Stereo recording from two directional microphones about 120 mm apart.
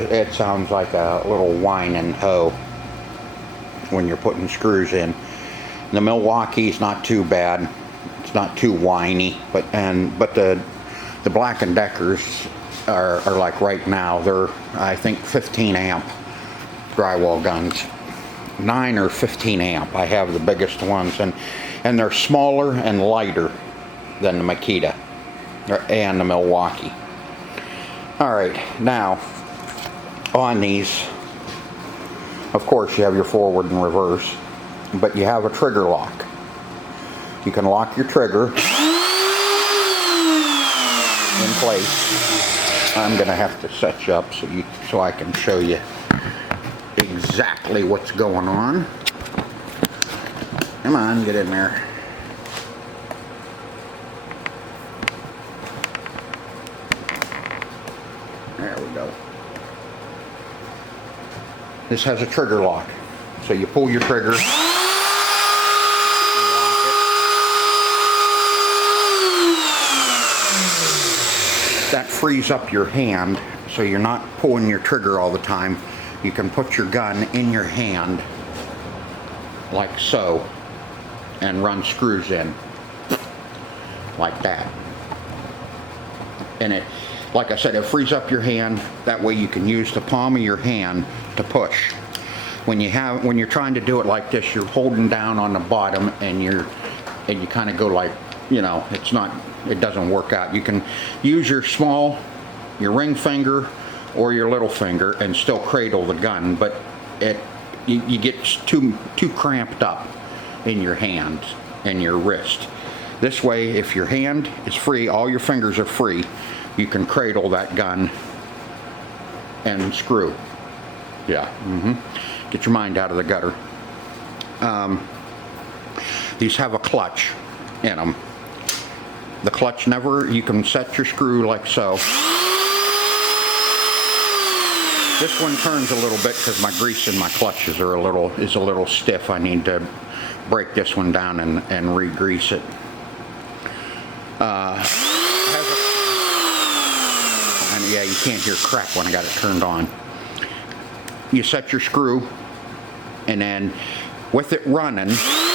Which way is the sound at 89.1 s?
40° right (ahead or behind).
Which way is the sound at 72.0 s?
25° right (ahead or behind).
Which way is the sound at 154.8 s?
45° right (ahead or behind).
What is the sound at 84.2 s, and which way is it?
Speech, 40° right (ahead or behind).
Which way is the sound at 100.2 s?
45° right (ahead or behind).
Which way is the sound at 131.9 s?
10° right (ahead or behind).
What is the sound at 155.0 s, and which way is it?
Drill, 10° right (ahead or behind).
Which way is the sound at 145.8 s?
10° right (ahead or behind).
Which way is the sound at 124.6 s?
40° right (ahead or behind).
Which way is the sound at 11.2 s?
30° right (ahead or behind).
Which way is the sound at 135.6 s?
45° right (ahead or behind).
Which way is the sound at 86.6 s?
40° right (ahead or behind).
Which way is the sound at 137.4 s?
50° right (ahead or behind).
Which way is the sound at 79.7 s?
40° right (ahead or behind).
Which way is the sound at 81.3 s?
45° right (ahead or behind).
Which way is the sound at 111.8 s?
45° right (ahead or behind).